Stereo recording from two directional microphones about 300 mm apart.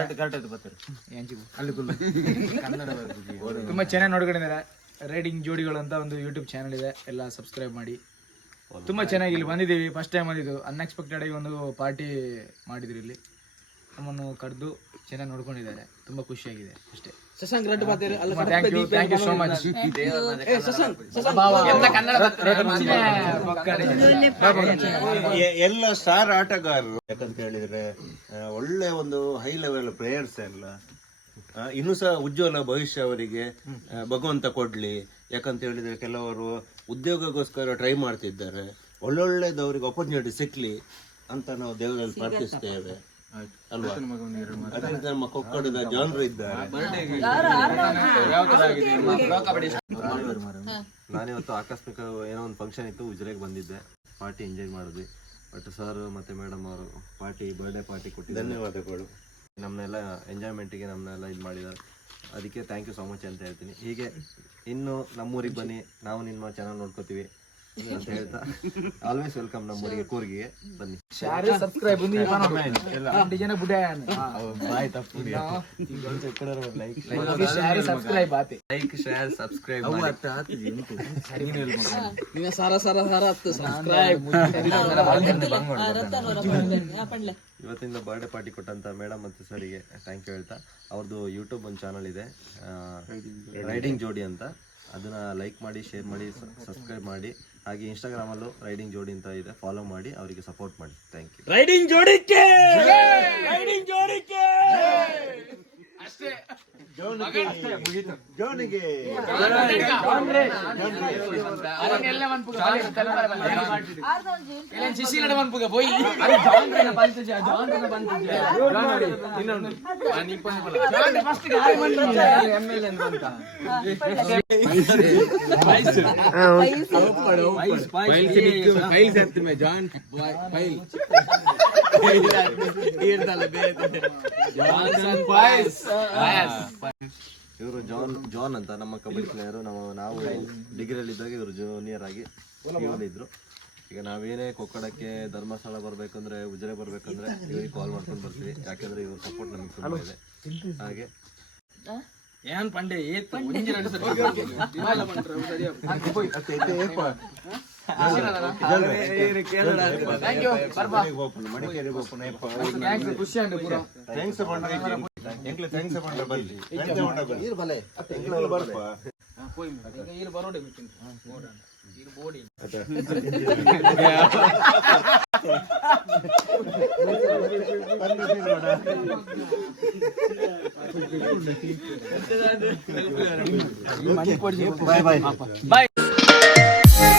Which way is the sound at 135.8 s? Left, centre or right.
Centre.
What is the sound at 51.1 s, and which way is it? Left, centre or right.
Speech, centre.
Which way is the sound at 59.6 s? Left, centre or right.
Centre.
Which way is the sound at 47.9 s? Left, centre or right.
Right.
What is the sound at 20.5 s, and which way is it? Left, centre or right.
Speech, left.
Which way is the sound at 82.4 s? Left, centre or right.
Left.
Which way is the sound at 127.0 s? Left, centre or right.
Right.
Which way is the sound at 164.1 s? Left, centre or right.
Centre.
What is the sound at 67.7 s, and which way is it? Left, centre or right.
Speech, centre.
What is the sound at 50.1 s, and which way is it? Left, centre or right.
Speech, centre.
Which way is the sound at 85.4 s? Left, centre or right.
Centre.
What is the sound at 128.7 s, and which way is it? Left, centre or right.
Speech, right.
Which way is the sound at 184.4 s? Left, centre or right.
Centre.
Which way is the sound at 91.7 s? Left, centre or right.
Centre.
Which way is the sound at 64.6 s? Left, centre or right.
Centre.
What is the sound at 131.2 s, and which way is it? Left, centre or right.
Speech, centre.